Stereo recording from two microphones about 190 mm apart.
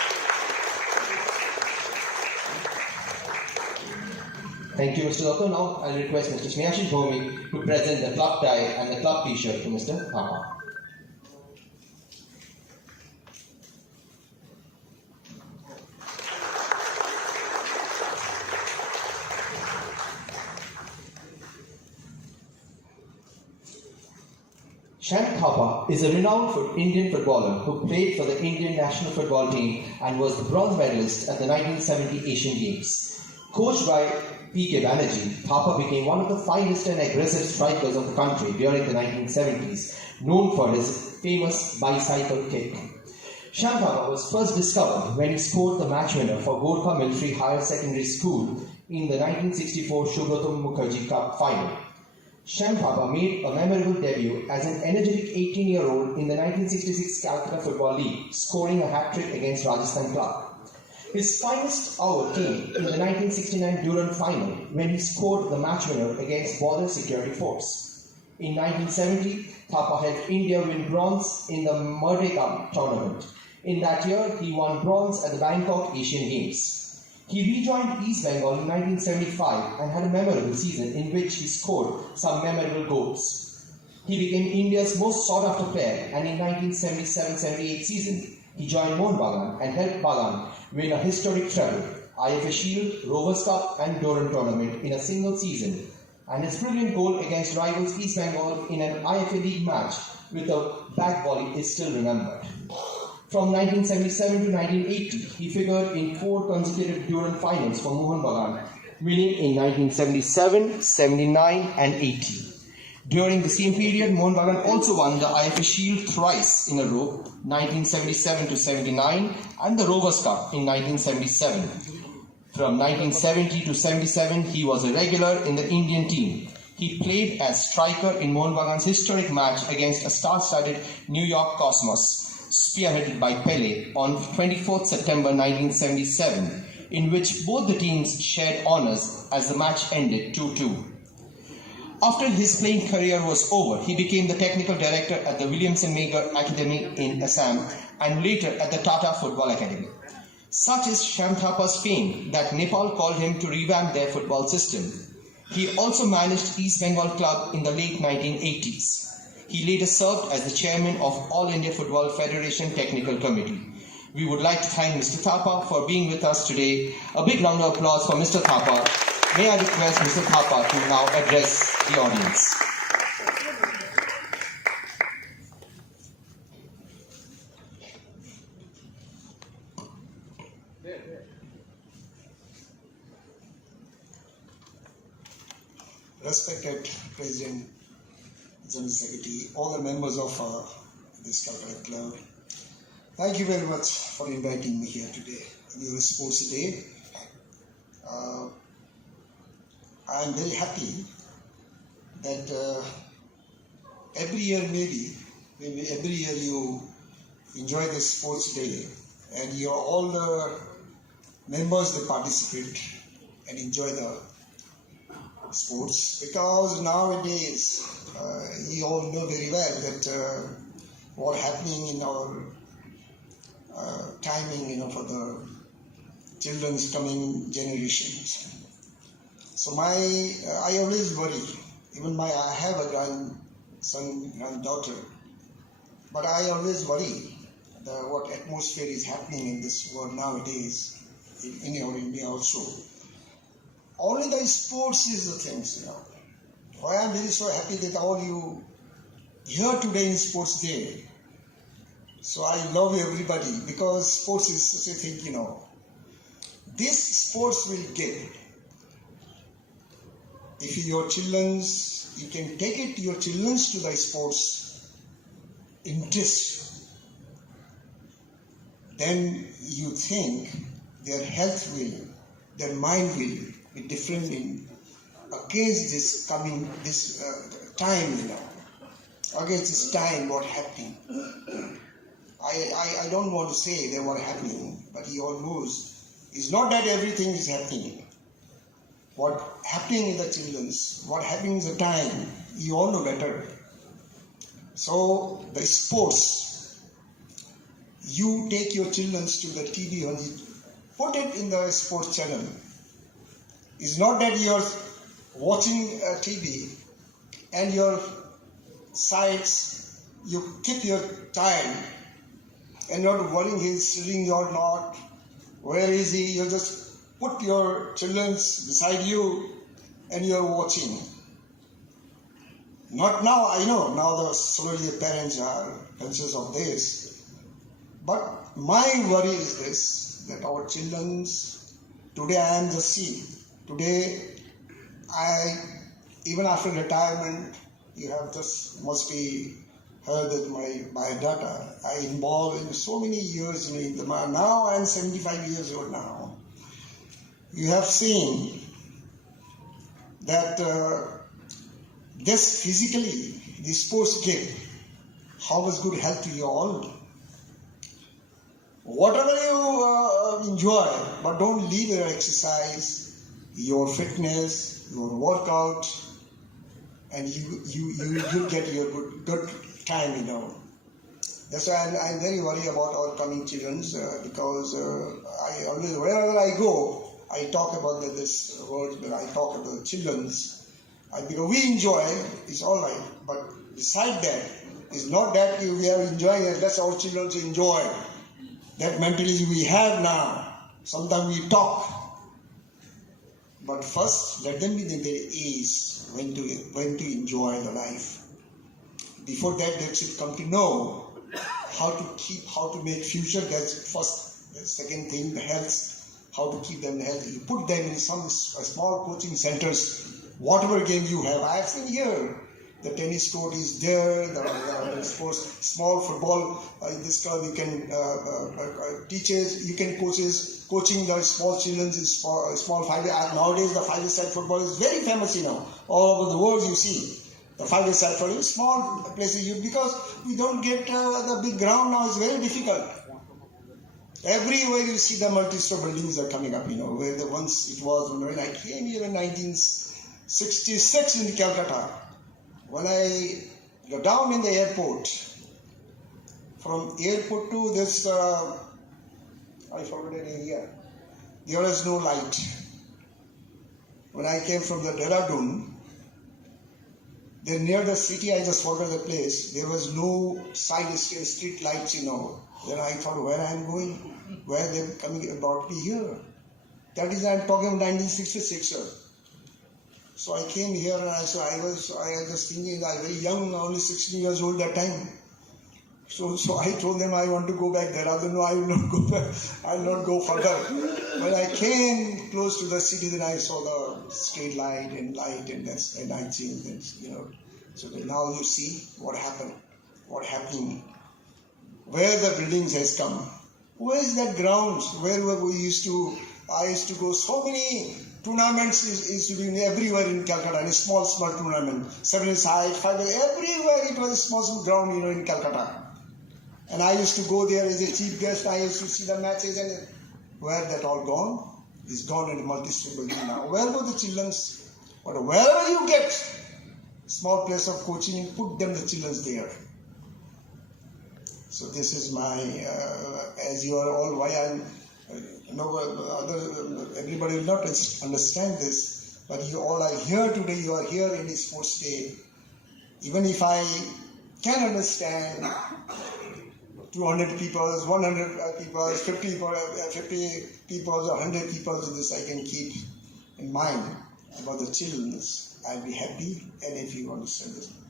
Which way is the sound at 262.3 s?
35° left (ahead or behind).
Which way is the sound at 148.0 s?
35° left (ahead or behind).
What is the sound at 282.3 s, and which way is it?
A man's voice, 35° left (ahead or behind).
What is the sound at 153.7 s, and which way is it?
A man's voice, 30° left (ahead or behind).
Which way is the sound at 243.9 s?
35° left (ahead or behind).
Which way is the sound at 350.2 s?
35° left (ahead or behind).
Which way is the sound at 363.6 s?
35° left (ahead or behind).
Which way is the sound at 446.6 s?
35° left (ahead or behind).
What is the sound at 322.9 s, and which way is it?
Speech, 35° left (ahead or behind).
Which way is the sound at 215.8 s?
35° left (ahead or behind).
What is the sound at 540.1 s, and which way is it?
A man's voice, 35° left (ahead or behind).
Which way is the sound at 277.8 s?
35° left (ahead or behind).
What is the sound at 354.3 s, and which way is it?
A man's voice, 35° left (ahead or behind).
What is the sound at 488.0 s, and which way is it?
A man's voice, 35° left (ahead or behind).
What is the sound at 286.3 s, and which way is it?
A man's voice, 35° left (ahead or behind).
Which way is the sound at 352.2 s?
35° left (ahead or behind).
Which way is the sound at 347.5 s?
35° left (ahead or behind).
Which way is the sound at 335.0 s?
35° left (ahead or behind).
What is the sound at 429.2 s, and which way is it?
Speech, 35° left (ahead or behind).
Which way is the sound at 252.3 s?
35° left (ahead or behind).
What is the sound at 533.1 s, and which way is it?
A man's voice, 35° left (ahead or behind).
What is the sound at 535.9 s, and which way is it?
Cough, 60° right (ahead or behind).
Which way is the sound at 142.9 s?
35° left (ahead or behind).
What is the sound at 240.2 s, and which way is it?
A man's voice, 35° left (ahead or behind).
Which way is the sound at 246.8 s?
35° left (ahead or behind).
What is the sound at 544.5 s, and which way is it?
A man's voice, 45° left (ahead or behind).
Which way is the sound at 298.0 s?
35° left (ahead or behind).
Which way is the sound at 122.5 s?
25° left (ahead or behind).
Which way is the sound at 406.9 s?
35° left (ahead or behind).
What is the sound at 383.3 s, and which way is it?
A man's voice, 35° left (ahead or behind).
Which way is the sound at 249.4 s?
35° left (ahead or behind).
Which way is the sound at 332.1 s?
35° left (ahead or behind).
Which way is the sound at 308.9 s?
35° left (ahead or behind).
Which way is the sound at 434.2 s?
35° left (ahead or behind).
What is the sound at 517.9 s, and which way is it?
Speech, 45° left (ahead or behind).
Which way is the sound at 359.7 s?
35° left (ahead or behind).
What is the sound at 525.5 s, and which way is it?
A man's voice, 35° left (ahead or behind).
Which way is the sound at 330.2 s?
35° left (ahead or behind).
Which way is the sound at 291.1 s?
35° left (ahead or behind).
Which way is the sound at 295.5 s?
35° left (ahead or behind).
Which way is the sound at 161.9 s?
35° left (ahead or behind).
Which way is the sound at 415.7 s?
35° left (ahead or behind).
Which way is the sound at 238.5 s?
35° left (ahead or behind).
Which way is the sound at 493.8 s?
35° left (ahead or behind).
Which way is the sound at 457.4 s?
35° left (ahead or behind).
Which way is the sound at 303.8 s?
35° left (ahead or behind).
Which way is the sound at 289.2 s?
35° left (ahead or behind).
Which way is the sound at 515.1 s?
35° left (ahead or behind).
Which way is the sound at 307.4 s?
35° left (ahead or behind).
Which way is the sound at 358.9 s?
30° left (ahead or behind).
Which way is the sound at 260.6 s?
35° left (ahead or behind).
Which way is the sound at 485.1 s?
35° left (ahead or behind).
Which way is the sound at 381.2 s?
35° left (ahead or behind).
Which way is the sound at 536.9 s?
35° left (ahead or behind).